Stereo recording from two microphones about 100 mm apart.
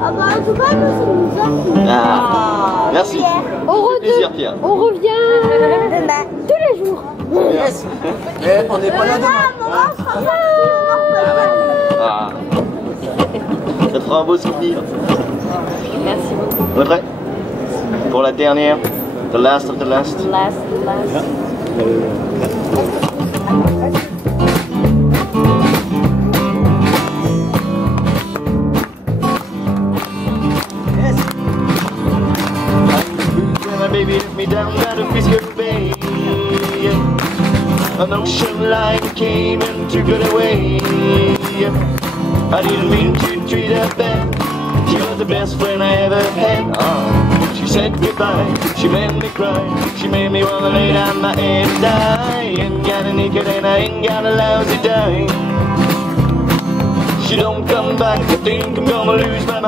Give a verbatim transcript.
Ah bah en tout cas, nous, ça nous a plu. Ah, merci. On, plaisir, Pierre. On revient demain, tous les jours. Yes. Mais on n'est pas là demain. Ah. Ça te fera un beau souvenir. Merci beaucoup. On est prêt pour la dernière. The last of the last. The last, the last. Yes. My baby left me down by the Frisco Bay. An ocean line came and took it away. I didn't mean to treat her bad. She was the best friend I ever had. Oh, she said goodbye, she made me cry. She made me wanna lay down my head and die. Ain't got a nickel and I ain't got a lousy dime. She don't come back, I think I'm gonna lose my mind.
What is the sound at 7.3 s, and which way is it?
Chatter, 10° left (ahead or behind).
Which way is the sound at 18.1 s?
5° left (ahead or behind).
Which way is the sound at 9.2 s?
20° left (ahead or behind).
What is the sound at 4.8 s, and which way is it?
Music, 5° left (ahead or behind).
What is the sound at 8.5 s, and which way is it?
Speech, centre (ahead or behind).